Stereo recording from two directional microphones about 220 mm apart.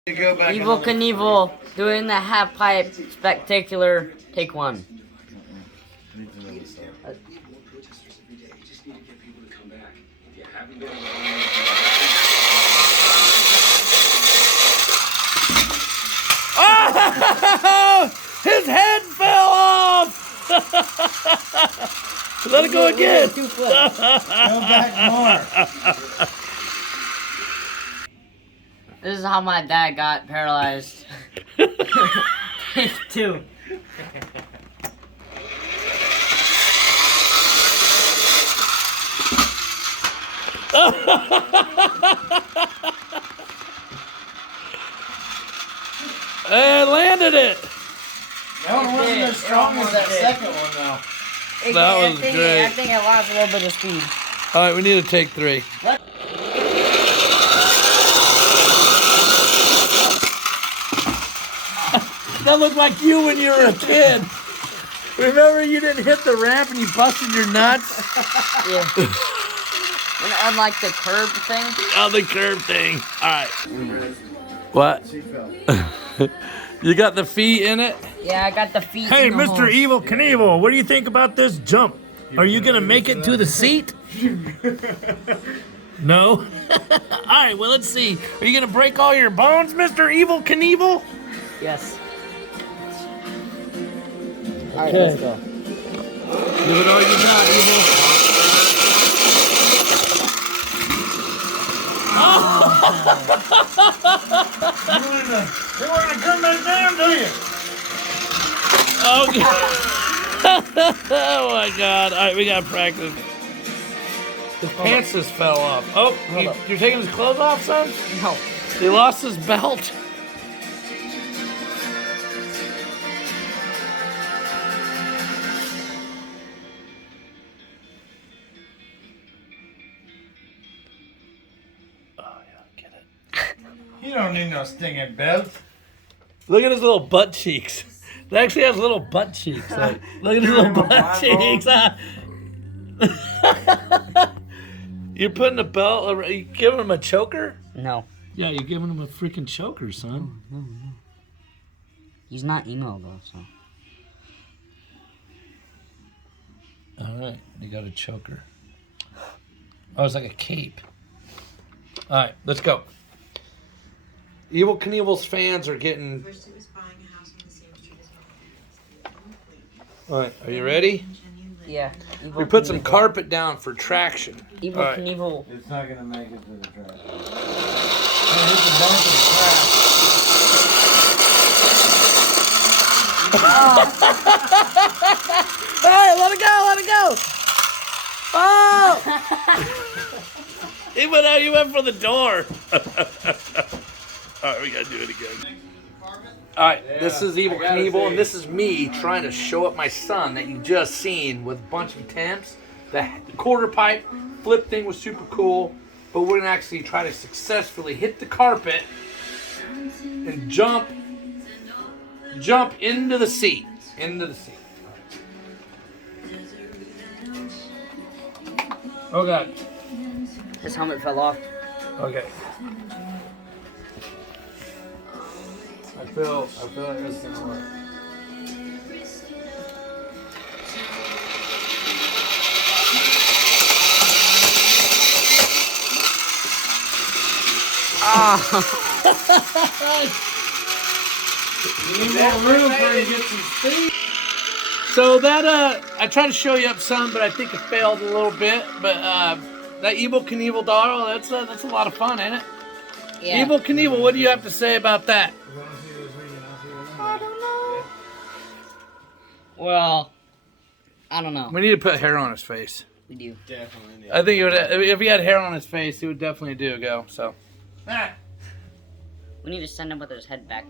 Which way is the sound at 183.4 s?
20° left (ahead or behind).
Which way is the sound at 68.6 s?
20° left (ahead or behind).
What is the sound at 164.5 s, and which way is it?
Speech, 15° right (ahead or behind).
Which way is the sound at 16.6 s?
10° left (ahead or behind).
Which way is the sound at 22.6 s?
10° left (ahead or behind).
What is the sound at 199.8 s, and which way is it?
Speech, 5° left (ahead or behind).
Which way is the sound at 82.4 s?
25° right (ahead or behind).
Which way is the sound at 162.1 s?
20° right (ahead or behind).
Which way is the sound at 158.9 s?
15° right (ahead or behind).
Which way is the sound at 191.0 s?
10° left (ahead or behind).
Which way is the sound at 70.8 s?
15° left (ahead or behind).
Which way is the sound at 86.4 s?
30° right (ahead or behind).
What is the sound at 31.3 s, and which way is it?
Laughter, 5° left (ahead or behind).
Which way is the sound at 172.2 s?
15° left (ahead or behind).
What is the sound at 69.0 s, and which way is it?
Sewing machine, 20° left (ahead or behind).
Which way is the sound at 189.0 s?
30° right (ahead or behind).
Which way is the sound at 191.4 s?
35° left (ahead or behind).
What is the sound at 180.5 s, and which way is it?
Wood, 10° right (ahead or behind).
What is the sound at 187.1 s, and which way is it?
Coin, 30° right (ahead or behind).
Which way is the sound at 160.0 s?
20° right (ahead or behind).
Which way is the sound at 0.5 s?
Centre (ahead or behind).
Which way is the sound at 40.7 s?
30° left (ahead or behind).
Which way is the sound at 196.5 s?
10° left (ahead or behind).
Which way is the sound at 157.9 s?
20° right (ahead or behind).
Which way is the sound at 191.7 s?
10° left (ahead or behind).